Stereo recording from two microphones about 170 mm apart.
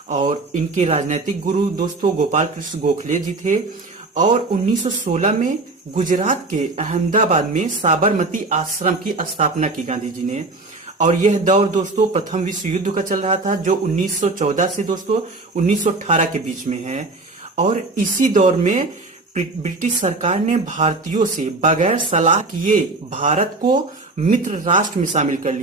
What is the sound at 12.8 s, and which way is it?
Speech, 50° right (ahead or behind).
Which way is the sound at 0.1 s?
40° right (ahead or behind).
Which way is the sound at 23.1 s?
35° right (ahead or behind).